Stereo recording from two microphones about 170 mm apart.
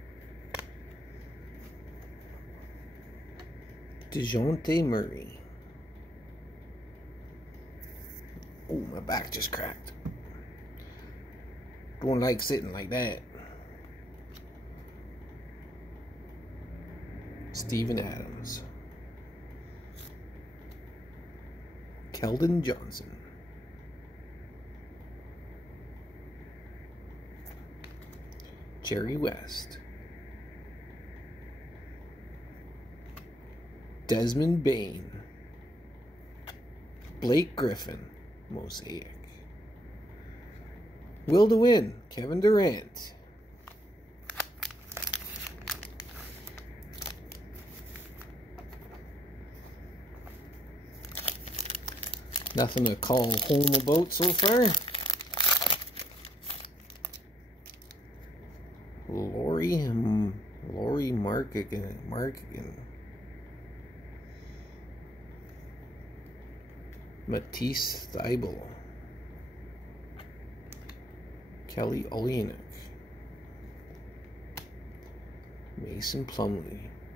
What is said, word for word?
DeJounte Murray. Oh, my back just cracked. Don't like sitting like that. Steven Adams. Keldon Johnson. Jerry West. Desmond Bain. Blake Griffin. Mosaic. Will to win. Kevin Durant. Nothing to call home about so far. Lori, um, Lori Markkanen, Markkanen. Matisse Thybulle. Kelly Olynyk. Mason Plumlee.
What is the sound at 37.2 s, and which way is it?
Speech, 25° left (ahead or behind).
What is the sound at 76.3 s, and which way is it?
Speech, 25° left (ahead or behind).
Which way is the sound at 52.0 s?
25° left (ahead or behind).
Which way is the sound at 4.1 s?
30° left (ahead or behind).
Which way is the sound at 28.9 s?
25° left (ahead or behind).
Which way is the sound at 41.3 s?
25° left (ahead or behind).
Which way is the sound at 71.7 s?
20° left (ahead or behind).